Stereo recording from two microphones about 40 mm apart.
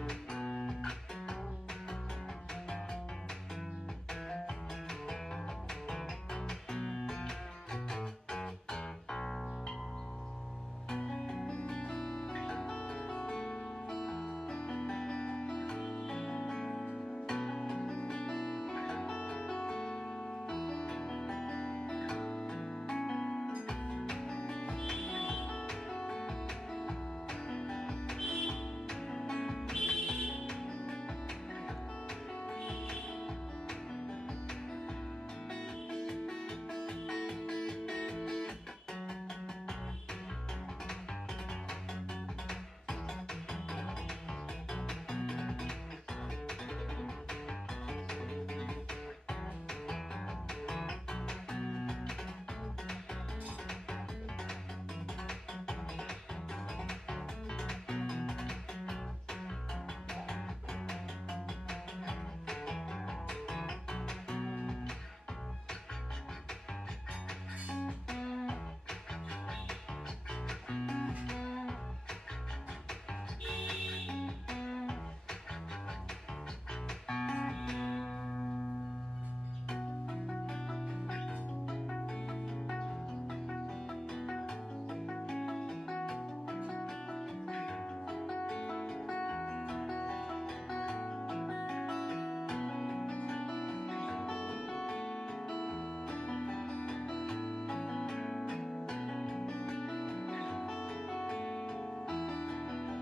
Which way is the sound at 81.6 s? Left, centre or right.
Centre.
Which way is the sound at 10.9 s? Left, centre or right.
Centre.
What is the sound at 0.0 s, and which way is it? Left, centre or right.
Music, centre.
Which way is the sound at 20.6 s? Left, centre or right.
Centre.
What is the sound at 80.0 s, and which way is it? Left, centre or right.
Music, centre.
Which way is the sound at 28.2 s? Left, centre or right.
Centre.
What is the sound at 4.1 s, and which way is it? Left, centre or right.
Music, centre.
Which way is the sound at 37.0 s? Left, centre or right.
Centre.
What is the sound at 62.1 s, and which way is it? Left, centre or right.
Music, centre.